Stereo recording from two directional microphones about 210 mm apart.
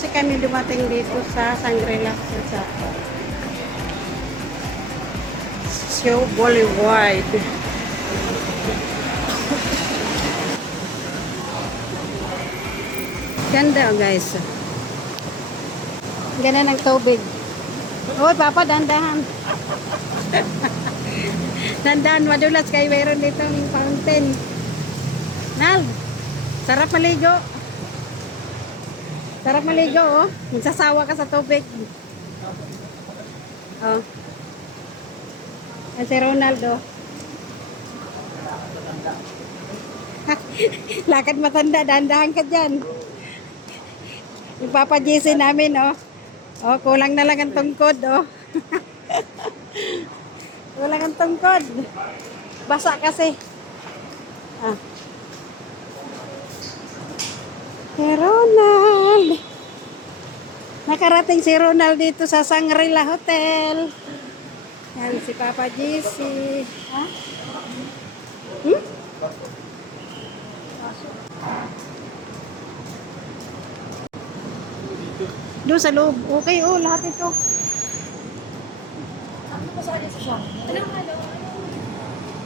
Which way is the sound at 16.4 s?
30° left (ahead or behind).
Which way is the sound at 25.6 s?
55° left (ahead or behind).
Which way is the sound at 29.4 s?
45° left (ahead or behind).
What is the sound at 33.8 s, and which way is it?
Speech, 55° left (ahead or behind).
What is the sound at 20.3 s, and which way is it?
Speech, 45° left (ahead or behind).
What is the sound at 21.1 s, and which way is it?
Speech, 50° left (ahead or behind).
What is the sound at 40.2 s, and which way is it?
Speech, 55° left (ahead or behind).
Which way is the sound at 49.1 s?
30° left (ahead or behind).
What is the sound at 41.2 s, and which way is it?
Speech, 45° left (ahead or behind).